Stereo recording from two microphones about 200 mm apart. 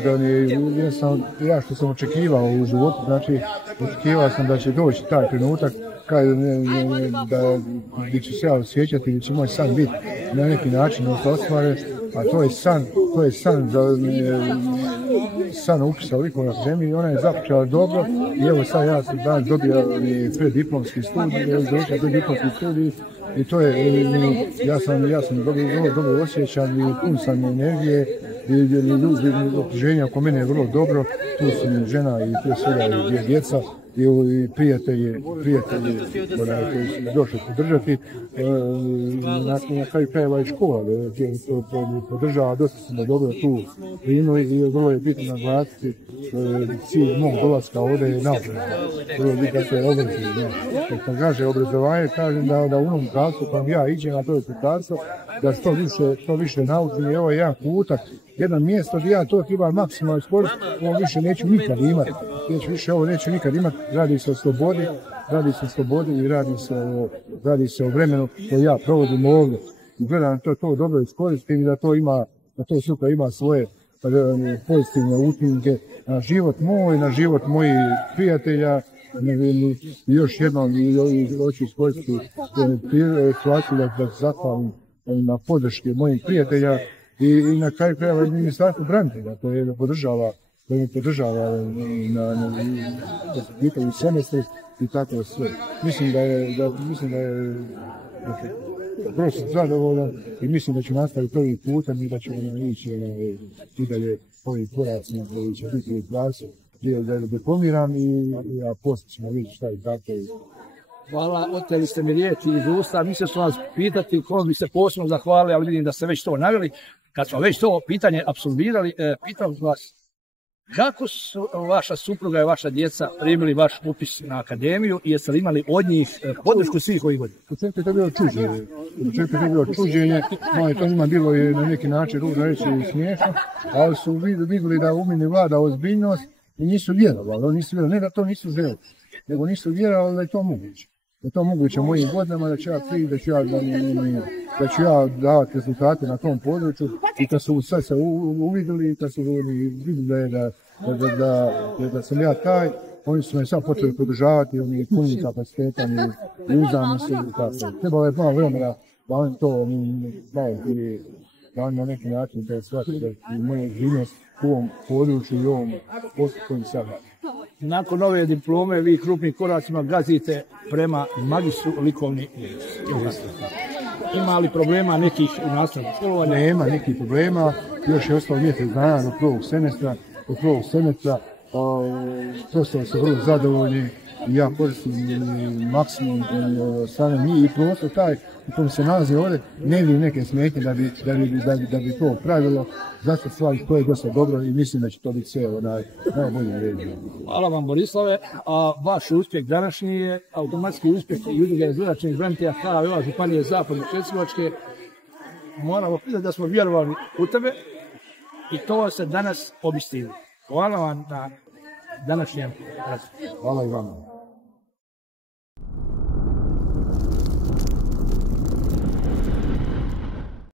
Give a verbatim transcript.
Ja sam, ja što sam očekivao u životu, znači očekivao sam da će doći taj trenutak kad, ne, ne, da, gdje ću se ja osjećati, gdje će moj san biti na neki način ostvaren, a to je san, to je san za san upisa u likovnoj akademiji. Ona je započela dobro i evo sad ja sam dan dobio preddiplomski studij, završio preddiplomski studij i to je, ja sam, ja sam dobro, dobro osjećan i pun sam energije i ljudi, okruženje oko mene je vrlo dobro, tu su mi žena i prije svega i djeca i, i prijatelji, prijatelji koji su me došli podržati. E, na, na kraju krajeva i škola podržava, dosta sam da dobro tu prinu i vrlo je bitno naglasiti e, cilj mog dolaska ovdje je napredak. Vrlo je bitno da se obrazuje. Kad sam kaže obrazovanje, kažem da, da u onom pravcu kojem ja iđem, a to je prekarstvo, da što više, što više naučim i ovo je jedan kutak, jedno mjesto gdje ja to treba maksimalno iskoristiti, ovo više neću nikad imati, neću više ovo neću nikad imati, radi se o slobodi, radi se o slobodi i radi se o, radi se o vremenu koje ja provodim ovdje. I gledam to, to dobro iskoristim i da to ima, da to sutra ima svoje pozitivne učinke na život moj, na život mojih prijatelja. I još jednom hoću iskoristiti situaciju da se zahvalim na podrške mojih prijatelja i, i na kraju krajeva i Ministarstvo branitelja koje me podržava, koje me podržava na, na, njihovi semestri i tako sve. Mislim da je, da, mislim da je, vrlo sam zadovoljan i mislim da ću nastaviti ovim putem i da ćemo ići i dalje ovim koracima koji će biti u klasi. Da je diplomiram i ja poslije ćemo vidjeti šta je tako. Hvala, oteli ste mi riječi iz usta. Mislio sam vas pitati kom bi se posebno zahvalili, ali vidim da ste već to naveli. Kad smo već to pitanje apsolvirali, e, pitam vas kako su vaša supruga i vaša djeca primili vaš upis na akademiju i jeste li imali od njih podršku svih ovih godina? U početku je to bilo čuđenje. U početku je to bilo čuđenje, no, to njima bilo je na neki način ružno reći i smiješno, ali su vidjeli da u meni vlada ozbiljnost i nisu vjerovali, nisu vjerovali, ne da to nisu želi, nego nisu vjerovali da je to moguće. Da je to moguće u mojim godinama, da ću ja prije, da ću ja, da, da ću ja davati rezultate na tom području i kad su sve se uvidjeli i kad su vidjeli da, je, da, da, da, da, da sam ja taj, oni su me sad počeli podržavati, oni puni kapacitetan i, i uzami se i tako. Trebalo je malo vremena da oni to malo ili da oni na neki način da je shvatili da moja živnost u ovom području i u ovom poslu kojim sad radim. Nakon ove diplome vi krupnim koracima gazite prema magistru likovnih umjetnosti. Ima li problema nekih u nastavnom školovanju? Nema nekih problema, još je ostalo mjesec dana do prvog semestra, do prvog semestra, profesori su vrlo zadovoljni i ja koristim maksimum strane mi i prostor taj u kojem se nalazi ovdje, ne vidim neke smetnje da bi, da bi, da bi, da bi to pravilo, zato stvari to je dosta dobro i mislim da će to biti sve onaj najbolji red. Hvala vam Borislave, a vaš uspjeh današnji je automatski uspjeh i Udruge zločinačkih branitelja K V županije Zapadne Hercegovačke. Moramo priznati da smo vjerovali u tebe i to se danas obistini. Hvala vam na današnjem razgovoru. Hvala i vama.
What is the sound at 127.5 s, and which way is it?
Speech, 20° right (ahead or behind).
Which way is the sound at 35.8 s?
60° left (ahead or behind).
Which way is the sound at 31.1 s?
65° left (ahead or behind).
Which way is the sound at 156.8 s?
30° right (ahead or behind).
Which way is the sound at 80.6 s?
15° left (ahead or behind).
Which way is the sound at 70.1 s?
Centre (ahead or behind).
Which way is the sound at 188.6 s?
Centre (ahead or behind).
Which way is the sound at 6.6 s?
15° left (ahead or behind).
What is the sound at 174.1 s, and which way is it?
Speech, 25° left (ahead or behind).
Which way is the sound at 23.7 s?
60° left (ahead or behind).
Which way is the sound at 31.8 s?
5° left (ahead or behind).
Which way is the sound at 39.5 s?
10° right (ahead or behind).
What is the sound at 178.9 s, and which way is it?
Speech, 15° left (ahead or behind).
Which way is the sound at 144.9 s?
Centre (ahead or behind).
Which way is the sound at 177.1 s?
Centre (ahead or behind).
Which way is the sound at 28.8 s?
60° left (ahead or behind).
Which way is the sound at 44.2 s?
20° right (ahead or behind).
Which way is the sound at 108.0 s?
30° right (ahead or behind).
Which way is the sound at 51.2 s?
5° left (ahead or behind).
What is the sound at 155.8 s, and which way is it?
Speech, 55° right (ahead or behind).